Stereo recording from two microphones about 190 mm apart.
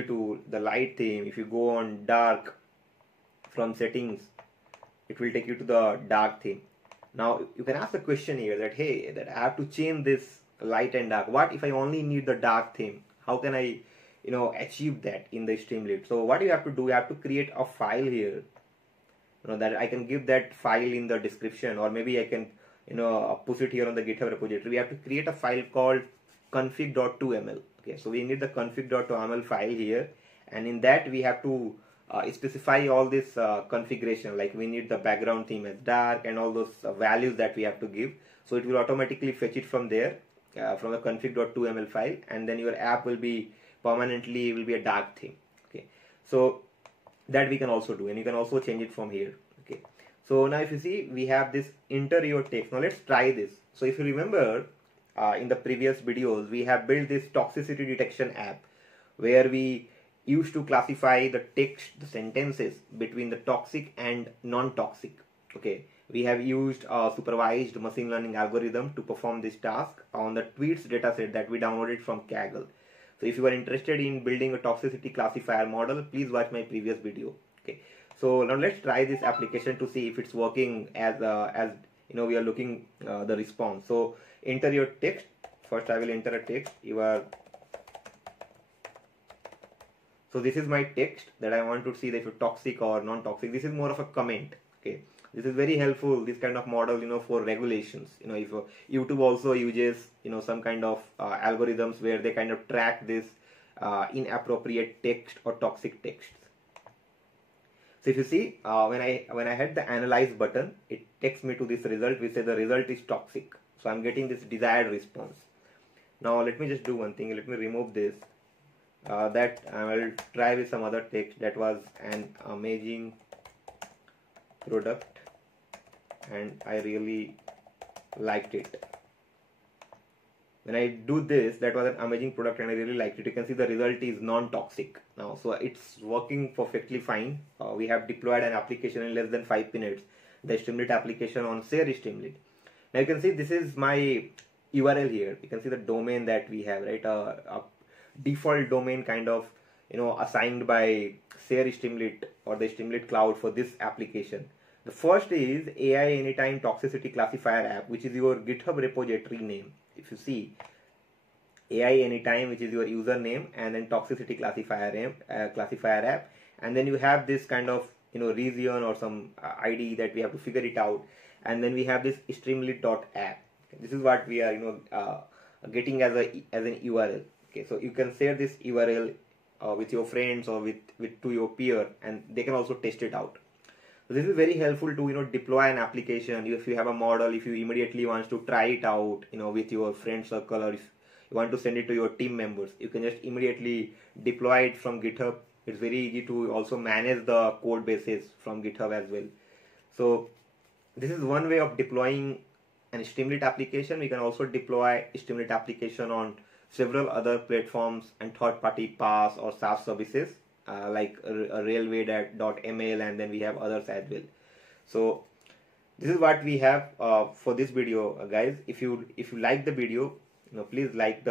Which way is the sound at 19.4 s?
10° left (ahead or behind).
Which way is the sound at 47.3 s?
10° left (ahead or behind).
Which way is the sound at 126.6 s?
5° left (ahead or behind).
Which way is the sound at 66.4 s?
5° left (ahead or behind).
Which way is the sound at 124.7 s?
5° left (ahead or behind).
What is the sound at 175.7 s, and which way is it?
Speech, centre (ahead or behind).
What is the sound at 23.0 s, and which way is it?
Speech, 10° left (ahead or behind).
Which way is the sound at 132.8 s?
5° left (ahead or behind).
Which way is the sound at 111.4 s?
10° left (ahead or behind).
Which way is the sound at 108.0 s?
5° left (ahead or behind).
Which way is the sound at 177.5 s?
5° left (ahead or behind).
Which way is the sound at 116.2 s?
5° left (ahead or behind).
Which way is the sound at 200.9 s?
5° left (ahead or behind).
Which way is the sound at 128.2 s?
5° left (ahead or behind).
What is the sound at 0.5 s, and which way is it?
Speech, centre (ahead or behind).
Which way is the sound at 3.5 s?
5° left (ahead or behind).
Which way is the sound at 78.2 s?
10° left (ahead or behind).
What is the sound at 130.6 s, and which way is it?
Speech, 5° left (ahead or behind).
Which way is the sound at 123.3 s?
25° left (ahead or behind).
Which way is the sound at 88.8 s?
20° left (ahead or behind).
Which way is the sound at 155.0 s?
10° left (ahead or behind).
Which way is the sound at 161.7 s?
10° left (ahead or behind).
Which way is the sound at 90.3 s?
5° left (ahead or behind).